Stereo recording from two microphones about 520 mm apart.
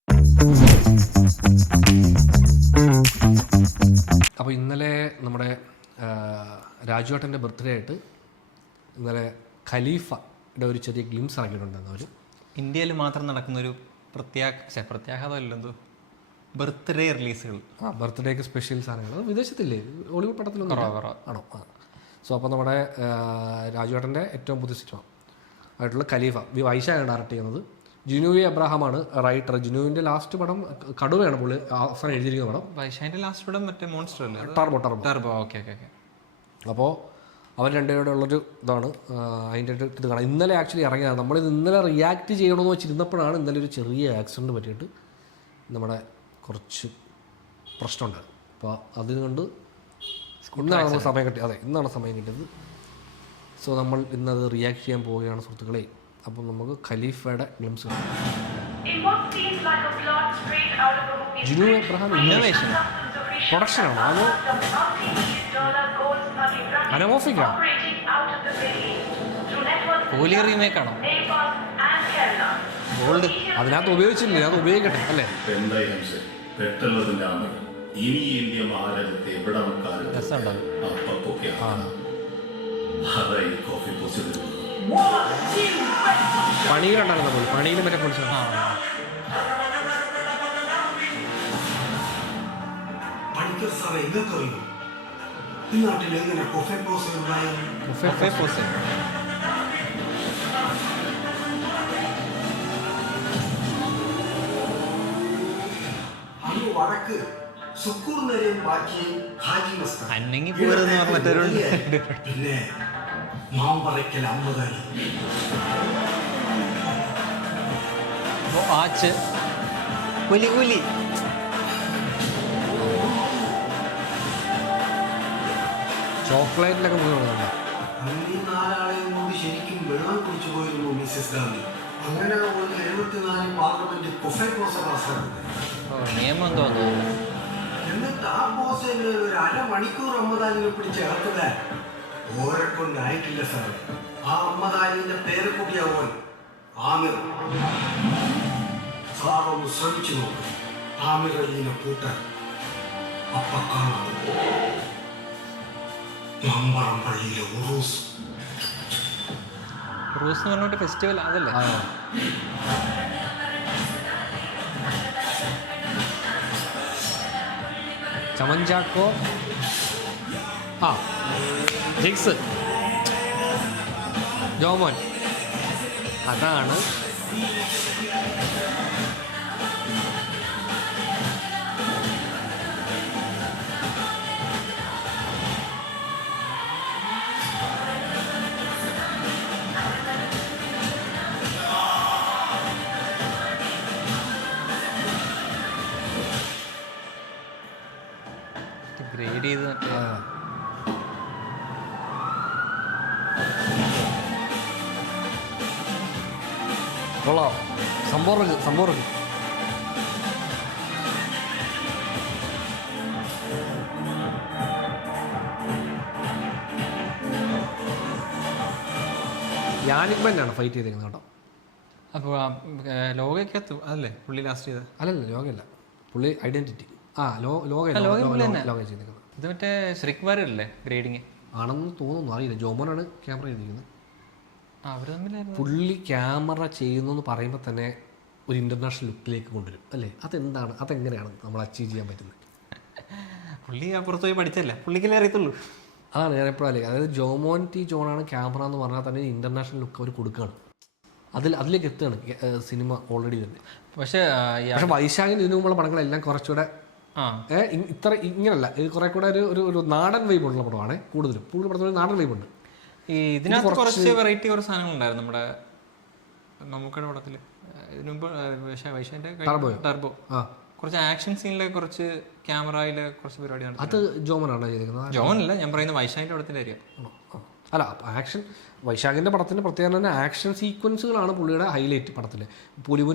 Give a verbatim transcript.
അപ്പോൾ ഇന്നലെ നമ്മുടെ രാജുവേട്ടൻ്റെ ബർത്ത്ഡേ ആയിട്ട് ഇന്നലെ ഖലീഫയുടെ ഒരു ചെറിയ ഗ്ലിംസ് ഇറങ്ങിയിട്ടുണ്ടെന്ന് അവർ ഇന്ത്യയിൽ മാത്രം നടക്കുന്ന ഒരു പ്രത്യാഘ പ്രത്യാഘാതമല്ലെന്തോ ബർത്ത്ഡേ റിലീസുകൾ ആ ബർത്ത്ഡേക്ക് സ്പെഷ്യൽ സാധനങ്ങൾ വിദേശത്തില്ലേ ഹോളിവുഡ് പടത്തിലൊന്നും ആണോ ആ സോ അപ്പോൾ നമ്മുടെ രാജുവേട്ടൻ്റെ ഏറ്റവും പുതിയ സിനിമ ആയിട്ടുള്ള ഖലീഫ വി വൈശാഖാണ് ഡയറക്റ്റ് ചെയ്യുന്നത്. ജിനുവി അബ്രാഹാമാണ് റൈറ്റർ. ജിനുവിൻ്റെ ലാസ്റ്റ് പടം കടുവയാണ് പുള്ളി അവസാനം എഴുതിയിരിക്കുന്ന പടം. വൈശാഖിൻ്റെ ലാസ്റ്റ് പടം മറ്റേ മോൺസ്റ്റർ അല്ലേ turbo turbo turbo okay okay okay അപ്പോൾ അവർ രണ്ടുപേരുടെ ഉള്ളൊരു ഇതാണ് അതിൻ്റെ ഇത് കാണാം. ഇന്നലെ ആക്ച്വലി ഇറങ്ങിയതാണ്. നമ്മളിത് ഇന്നലെ റിയാക്ട് ചെയ്യണമെന്ന് വെച്ചിരുന്നപ്പോഴാണ് ഇന്നലെ ഒരു ചെറിയ ആക്സിഡൻറ്റ് പറ്റിയിട്ട് നമ്മുടെ കുറച്ച് പ്രശ്നമുണ്ടായിരുന്നു. അപ്പോൾ അതുകൊണ്ട് ഇന്നാണ് നമ്മൾ സമയം കിട്ടിയത്. അതെ ഇന്നാണ് സമയം കിട്ടിയത്. സോ നമ്മൾ ഇന്നത് റിയാക്ട് ചെയ്യാൻ പോവുകയാണ് സുഹൃത്തുക്കളെ. അപ്പം നമുക്ക് ഖലീഫയുടെ ഗ്ലിംസ് കാണാം. ജിനു എബ്രഹാം ഇന്നോവേഷൻ പ്രൊഡക്ഷനാണ് അതോ അനമോഫിക്കാണ് കോഹ്ലി റീമേക്കാണോ ഗോൾഡ് അതിനകത്ത് ഉപയോഗിച്ചില്ല അത് ഉപയോഗിക്കട്ടെ അല്ലേ. പണിയിലുണ്ടായിരുന്നു പണിയിൽ മറ്റേ പൊളിച്ചു വടക്ക് അന്നെങ്കി പോരെന്ന് പറഞ്ഞിട്ടുണ്ട്. പിന്നെ മാമ്പറയ്ക്കൽ അമ്പതായി ആച്ച് പുലി പുലി ചോക്ലേറ്റിലൊക്കെ നാലാളെയും കൊണ്ട് ശരിക്കും വെള്ളം കുടിച്ചു പോയിരുന്നു മിസ്സസ് ഗാന്ധി. അങ്ങനെ ഒരു എഴുപത്തിനാല് പാർലമെന്റ് കൊഫെ കോസ പാസ്സാക്കുന്നത് നിയമം തോന്നുന്നു. എന്നിട്ട് ആ കോസയിൽ ഒരു അരമണിക്കൂർ അമ്മദാനിനെ പിടിച്ച് ഇറക്കുക ഓരെ കൊണ്ടായിട്ടില്ല സാർ. ആ അമ്മദാനിന്റെ പേര് കൂടിയാവോൻ ആമിർ. സാർ ഒന്ന് ശ്രമിച്ചു നോക്കും ആമിർ അലീനെ കൂട്ടാൻ. അപ്പ കാണാം മമ്പറം പള്ളിയിലെ ഉറൂസ്. ഉറൂസ് എന്ന് പറഞ്ഞ ഫെസ്റ്റിവൽ അതല്ലേ? ചമഞ്ചാക്കോ ആ ജിക്സ് ജോമോൻ അതാണ്. ഗ്രേഡ് ചെയ്ത് കൊള്ളാം. സംഭവം സംഭവം യാനിക് ബെന്നാണ് ഫൈറ്റ് ചെയ്തേക്കുന്നത് കേട്ടോ. അപ്പോൾ ലോകയ്ക്കകത്ത് അതല്ലേ പുള്ളി ലാസ്റ്റ് ചെയ്തത്? അല്ലല്ല ലോകയല്ല പുള്ളി ഐഡന്റിറ്റി. ആ ലോ ലോക ലോക ചെയ്തേക്കുന്നത്. ഇത് മറ്റേ ശ്രീകുമാർ അല്ലേ ഗ്രേഡിങ് ആണെന്ന് തോന്നുന്നു, അറിയില്ല. ജോമോനാണ് ക്യാമറ ചെയ്തിരിക്കുന്നത്. പുള്ളി ക്യാമറ ചെയ്യുന്നു എന്ന് പറയുമ്പോൾ തന്നെ ഒരു ഇന്റർനാഷണൽ ലുക്കിലേക്ക് കൊണ്ടുവരും അല്ലേ? അതെന്താണ്, അതെങ്ങനെയാണ് നമ്മൾ അച്ചീവ് ചെയ്യാൻ പറ്റുന്നത്? പുള്ളി അപ്പുറത്ത് പോയി പഠിച്ചല്ലേ, പുള്ളിക്കല്ലേ അറിയത്തുള്ളൂ. അതാണ് ഞാൻ എപ്പോഴല്ലേ, അതായത് ജോമോൻ ടി ജോണാണ് ക്യാമറ എന്ന് പറഞ്ഞാൽ തന്നെ ഇന്റർനാഷണൽ ലുക്ക് അവർ കൊടുക്കുകയാണ്. അതിൽ അതിലേക്ക് എത്തുകയാണ് സിനിമ ഓൾറെഡി തന്നെ. പക്ഷേ പക്ഷെ വൈശാഖിന് ഇതിനു മുമ്പുള്ള പടങ്ങളെല്ലാം കുറച്ചുകൂടെ ഇത്ര ഇങ്ങനല്ല, ഇത് കുറെ കൂടെ ഒരു ഒരു നാടൻ വൈബ് ഉള്ള പടമാണ് കൂടുതലും. കൂടുതൽ പടത്തിൽ നാടൻ വൈബ് ഉണ്ട്. ഈ ഇതിനകത്ത് കുറച്ച് വെറൈറ്റി കുറച്ച് സാധനങ്ങളുണ്ടായിരുന്നു നമ്മുടെ നമുക്കുടെ പടത്തിൽ. ഇതിനു മുമ്പ് വൈശാഖിന്റെ ടർബോ കുറച്ച് ആക്ഷൻ സീനിലെ കുറച്ച് ക്യാമറയിലെ കുറച്ച് പരിപാടി. അത് ജോമനാണ് ചെയ്തിരിക്കുന്നത്. ജോമനല്ല, ഞാൻ പറയുന്നത് വൈശാഖിന്റെ പടത്തിന്റെ കാര്യം. അല്ല, ആക്ഷൻ വൈശാഖിന്റെ പടത്തിന്റെ പ്രത്യേകത തന്നെ ആക്ഷൻ സീക്വൻസുകളാണ് പുള്ളിയുടെ ഹൈലൈറ്റ് പടത്തിലെ. പുലി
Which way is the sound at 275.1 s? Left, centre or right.
Right.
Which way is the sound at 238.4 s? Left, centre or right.
Left.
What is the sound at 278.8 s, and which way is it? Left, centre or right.
Speech, left.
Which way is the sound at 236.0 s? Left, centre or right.
Left.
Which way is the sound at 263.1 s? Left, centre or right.
Right.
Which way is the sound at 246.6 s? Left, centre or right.
Left.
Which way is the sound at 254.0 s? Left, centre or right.
Right.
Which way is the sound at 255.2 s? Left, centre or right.
Left.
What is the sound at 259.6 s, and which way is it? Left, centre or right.
Speech, left.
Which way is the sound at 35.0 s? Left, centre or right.
Right.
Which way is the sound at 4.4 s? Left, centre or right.
Left.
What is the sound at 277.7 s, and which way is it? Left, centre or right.
Speech, left.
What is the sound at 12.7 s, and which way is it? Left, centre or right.
A man's voice, right.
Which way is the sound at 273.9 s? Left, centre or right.
Left.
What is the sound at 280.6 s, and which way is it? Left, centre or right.
Speech, left.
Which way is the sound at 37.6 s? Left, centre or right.
Left.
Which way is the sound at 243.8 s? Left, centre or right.
Right.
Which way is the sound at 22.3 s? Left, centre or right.
Left.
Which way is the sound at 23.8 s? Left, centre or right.
Left.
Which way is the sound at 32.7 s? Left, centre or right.
Right.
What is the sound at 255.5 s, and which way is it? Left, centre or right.
A man's voice, left.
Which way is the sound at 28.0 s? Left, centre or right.
Left.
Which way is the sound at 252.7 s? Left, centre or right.
Left.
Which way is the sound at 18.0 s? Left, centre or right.
Left.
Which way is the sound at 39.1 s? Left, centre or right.
Left.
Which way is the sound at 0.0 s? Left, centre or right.
Centre.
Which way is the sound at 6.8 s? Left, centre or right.
Left.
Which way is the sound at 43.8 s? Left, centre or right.
Left.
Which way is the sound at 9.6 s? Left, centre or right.
Left.